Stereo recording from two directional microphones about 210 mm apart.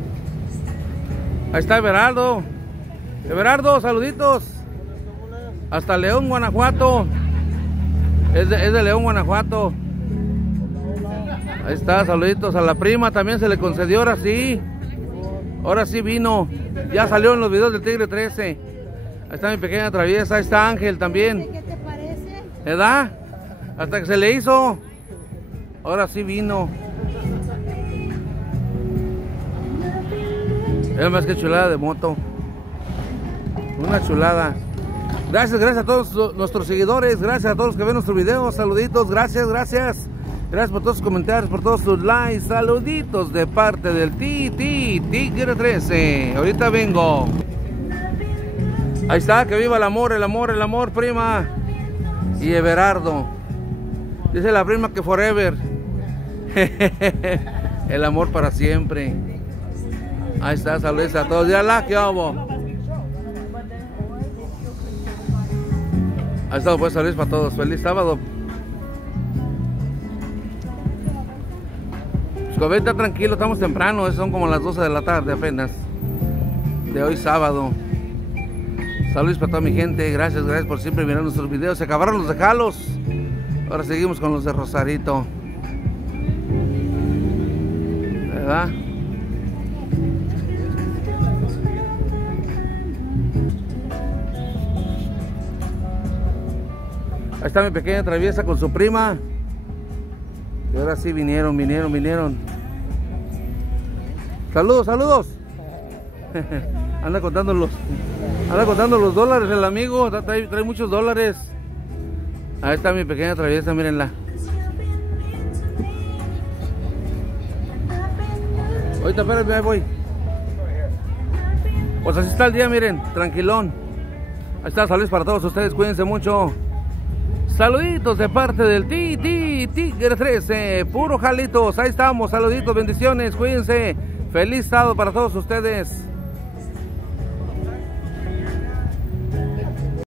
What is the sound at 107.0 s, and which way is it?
Speech, 10° right (ahead or behind).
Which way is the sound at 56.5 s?
Centre (ahead or behind).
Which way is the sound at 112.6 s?
10° right (ahead or behind).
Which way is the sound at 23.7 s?
5° right (ahead or behind).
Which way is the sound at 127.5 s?
10° right (ahead or behind).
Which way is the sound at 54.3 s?
Centre (ahead or behind).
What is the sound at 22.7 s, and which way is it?
Speech, 5° right (ahead or behind).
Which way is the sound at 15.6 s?
5° right (ahead or behind).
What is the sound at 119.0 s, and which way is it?
Speech, 25° right (ahead or behind).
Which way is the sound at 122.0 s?
10° right (ahead or behind).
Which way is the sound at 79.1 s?
Centre (ahead or behind).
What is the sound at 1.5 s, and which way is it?
Speech, 5° right (ahead or behind).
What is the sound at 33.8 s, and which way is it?
Speech, 10° right (ahead or behind).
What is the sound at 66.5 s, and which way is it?
Speech, 5° left (ahead or behind).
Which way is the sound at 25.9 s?
10° right (ahead or behind).